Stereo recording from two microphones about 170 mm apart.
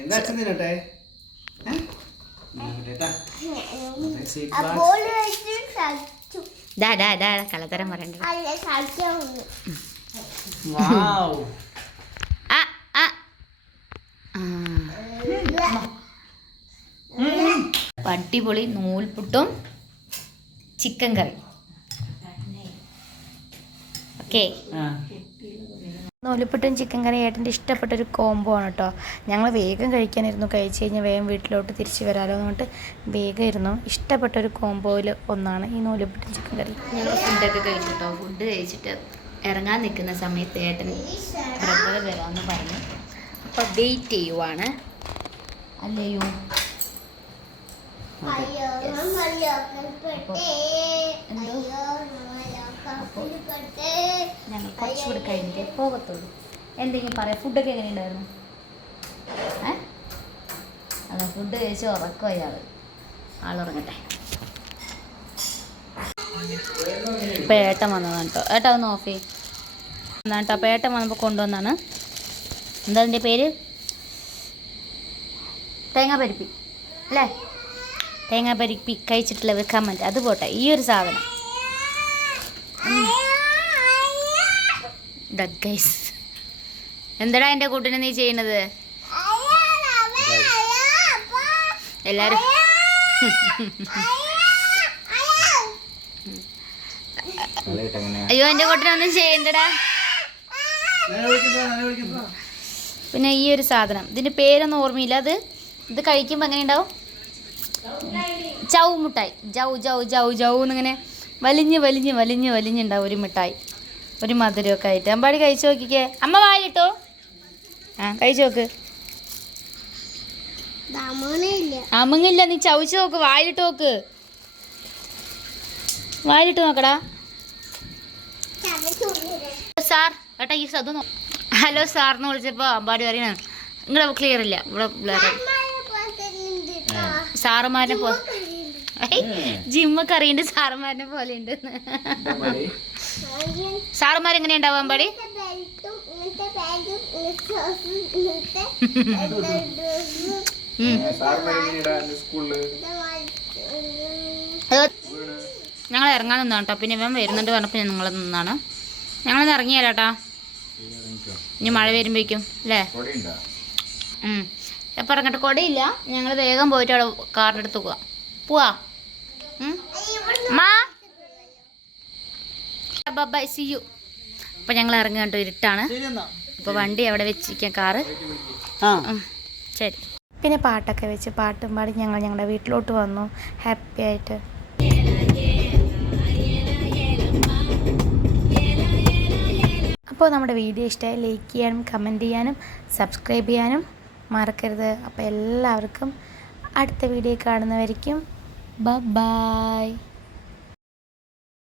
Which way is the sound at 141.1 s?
20° left (ahead or behind).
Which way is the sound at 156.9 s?
5° right (ahead or behind).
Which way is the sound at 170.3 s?
20° left (ahead or behind).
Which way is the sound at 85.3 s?
10° left (ahead or behind).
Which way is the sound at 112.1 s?
5° left (ahead or behind).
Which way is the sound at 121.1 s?
Centre (ahead or behind).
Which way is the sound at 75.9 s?
15° right (ahead or behind).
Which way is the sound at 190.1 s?
20° right (ahead or behind).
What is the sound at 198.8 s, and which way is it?
A woman's voice, 30° right (ahead or behind).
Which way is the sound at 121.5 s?
20° left (ahead or behind).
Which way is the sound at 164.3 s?
5° right (ahead or behind).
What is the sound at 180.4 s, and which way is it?
Speech, 20° right (ahead or behind).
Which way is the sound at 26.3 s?
10° right (ahead or behind).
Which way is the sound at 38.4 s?
5° right (ahead or behind).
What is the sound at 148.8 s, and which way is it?
A woman's voice, centre (ahead or behind).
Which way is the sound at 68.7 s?
15° right (ahead or behind).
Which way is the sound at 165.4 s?
25° left (ahead or behind).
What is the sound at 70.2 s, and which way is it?
A woman's voice, 5° left (ahead or behind).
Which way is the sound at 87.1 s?
5° left (ahead or behind).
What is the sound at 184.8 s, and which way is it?
Music, centre (ahead or behind).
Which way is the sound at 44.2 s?
5° left (ahead or behind).